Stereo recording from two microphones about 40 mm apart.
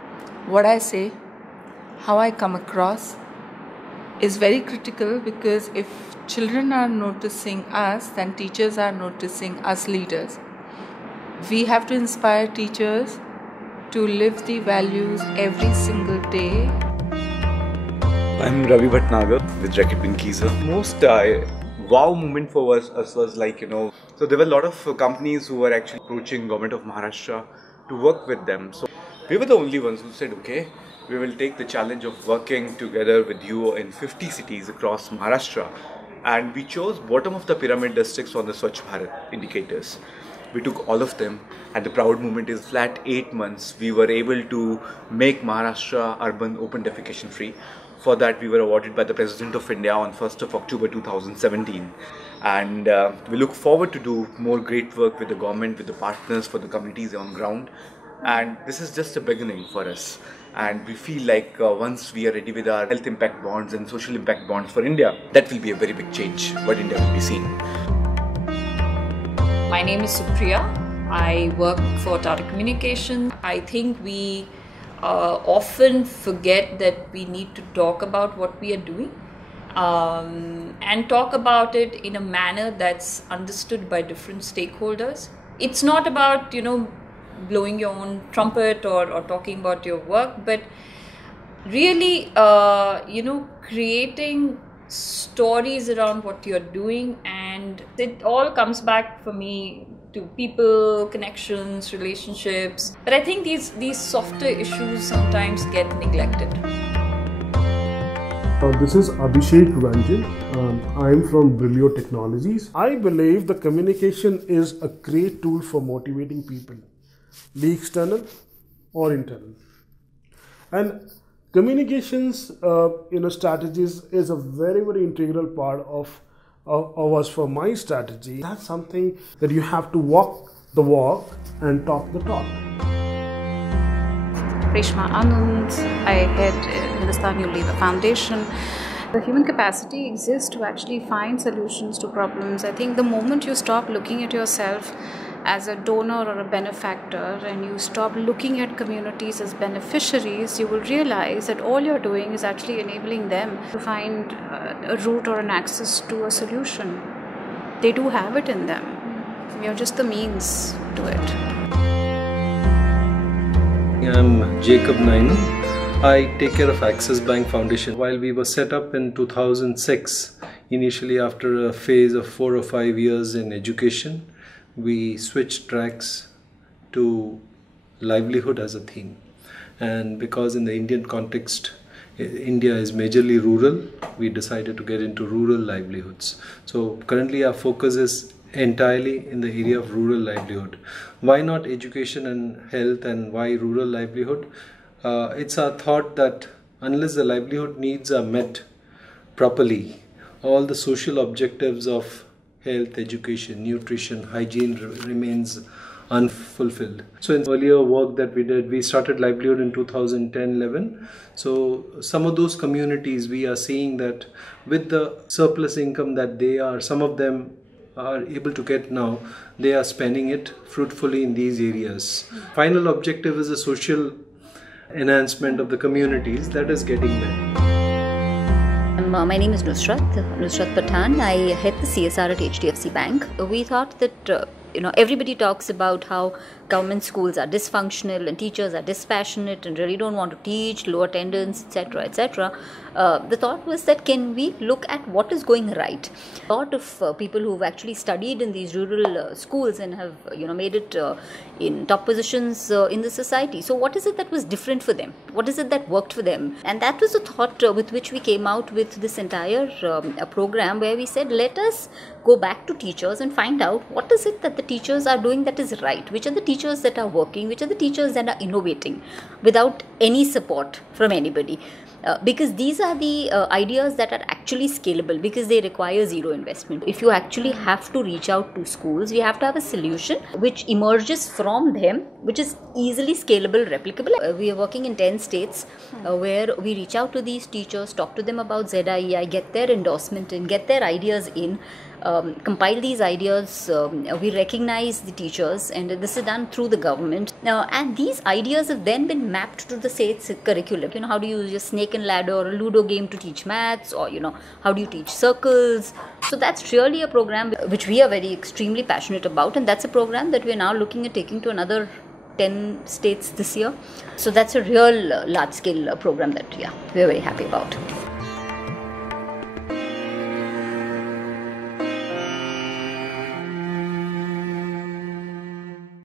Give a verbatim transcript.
what I say, how I come across is very critical, because if children are noticing us, then teachers are noticing us leaders. We have to inspire teachers to live the values every single day. I'm Ravi Bhatnagar with Reckitt Benckiser. Most uh, wow moment for us, us was like, you know, so there were a lot of uh, companies who were actually approaching Government of Maharashtra to work with them. So we were the only ones who said, okay, we will take the challenge of working together with you in fifty cities across Maharashtra. And we chose bottom of the pyramid districts on the Swachh Bharat indicators. We took all of them, and the proud moment is flat eight months we were able to make Maharashtra urban open defecation free. For that we were awarded by the President of India on first of October two thousand seventeen. And uh, we look forward to do more great work with the government, with the partners, for the communities on ground. And this is just a beginning for us. And we feel like uh, once we are ready with our health impact bonds and social impact bonds for India, that will be a very big change what India will be seeing. My name is Supriya. I work for Tata Communications. I think we uh, often forget that we need to talk about what we are doing um, and talk about it in a manner that's understood by different stakeholders. It's not about, you know, blowing your own trumpet or, or talking about your work, but really, uh, you know, creating stories around what you're doing. And it all comes back for me to people, connections, relationships. But I think these, these softer issues sometimes get neglected. Uh, this is Abhishek Ranjan. Um, I am from Brilio Technologies. I believe the communication is a great tool for motivating people, be external or internal. And communications, uh, you know, strategies is a very, very integral part of, of, of us for my strategy. That's something that you have to walk the walk and talk the talk. Reshma Anand, I head Hindustan Unilever Foundation. The human capacity exists to actually find solutions to problems. I think the moment you stop looking at yourself as a donor or a benefactor and you stop looking at communities as beneficiaries, you will realize that all you're doing is actually enabling them to find a route or an access to a solution. They do have it in them. You're just the means to it. I'm Jacob Nainu. I take care of Axis Bank Foundation. While we were set up in two thousand six, initially after a phase of four or five years in education, we switched tracks to livelihood as a theme. And because in the Indian context, India is majorly rural, we decided to get into rural livelihoods. So currently our focus is entirely in the area of rural livelihood. Why not education and health, and why rural livelihood? Uh, it's our thought that unless the livelihood needs are met properly, all the social objectives of health, education, nutrition, hygiene remains unfulfilled. So in earlier work that we did, we started livelihood in two thousand ten eleven. So some of those communities, we are seeing that with the surplus income that they are, some of them are able to get now, they are spending it fruitfully in these areas. Final objective is a social enhancement of the communities that is getting met. Uh, my name is Nusrat, Nusrat Pathan. I head the C S R at H D F C Bank. We thought that uh, you know, everybody talks about how government schools are dysfunctional and teachers are dispassionate and really don't want to teach, low attendance, et cetera, et cetera. Uh, the thought was that can we look at what is going right? A lot of uh, people who've actually studied in these rural uh, schools and have you know made it uh, in top positions uh, in the society. So what is it that was different for them? What is it that worked for them? And that was the thought uh, with which we came out with this entire um, program, where we said, let us go back to teachers and find out what is it that the teachers are doing that is right, which are the teachers that are working, which are the teachers that are innovating without any support from anybody. Uh, because these are the uh, ideas that are actually scalable, because they require zero investment. If you actually have to reach out to schools, we have to have a solution which emerges from them, which is easily scalable, replicable. Uh, we are working in ten states uh, where we reach out to these teachers, talk to them about Z I E I, get their endorsement in, get their ideas in. Um, compile these ideas, um, we recognize the teachers, and this is done through the government. Now, and these ideas have then been mapped to the state's curriculum. You know, how do you use a snake and ladder or a Ludo game to teach maths, or you know, how do you teach circles? So that's really a program which we are very extremely passionate about, and that's a program that we are now looking at taking to another ten states this year. So that's a real uh, large-scale uh, program that yeah, we are very happy about.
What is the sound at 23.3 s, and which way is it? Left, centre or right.
A man's voice, centre.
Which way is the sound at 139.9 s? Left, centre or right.
Centre.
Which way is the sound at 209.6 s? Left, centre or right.
Centre.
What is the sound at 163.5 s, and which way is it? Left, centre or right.
Speech, centre.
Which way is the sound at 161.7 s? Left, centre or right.
Centre.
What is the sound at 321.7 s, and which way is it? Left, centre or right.
Music, centre.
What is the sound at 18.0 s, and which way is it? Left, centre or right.
Speech, centre.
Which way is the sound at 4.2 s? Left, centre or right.
Centre.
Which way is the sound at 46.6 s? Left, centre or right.
Centre.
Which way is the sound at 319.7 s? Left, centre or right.
Centre.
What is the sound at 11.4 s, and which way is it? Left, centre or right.
Speech, centre.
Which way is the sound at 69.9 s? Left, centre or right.
Centre.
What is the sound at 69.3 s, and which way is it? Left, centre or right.
Music, centre.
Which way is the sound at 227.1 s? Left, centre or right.
Centre.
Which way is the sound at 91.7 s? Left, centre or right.
Centre.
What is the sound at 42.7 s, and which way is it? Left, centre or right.
A man's voice, centre.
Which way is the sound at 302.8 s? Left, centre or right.
Centre.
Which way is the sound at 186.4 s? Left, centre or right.
Centre.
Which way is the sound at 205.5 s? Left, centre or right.
Centre.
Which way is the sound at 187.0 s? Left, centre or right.
Centre.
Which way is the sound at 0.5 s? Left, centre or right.
Centre.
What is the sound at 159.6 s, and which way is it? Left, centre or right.
Speech, centre.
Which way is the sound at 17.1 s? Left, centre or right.
Centre.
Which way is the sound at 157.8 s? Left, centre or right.
Centre.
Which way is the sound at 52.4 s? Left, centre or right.
Centre.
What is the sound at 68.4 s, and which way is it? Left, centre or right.
Sitar, centre.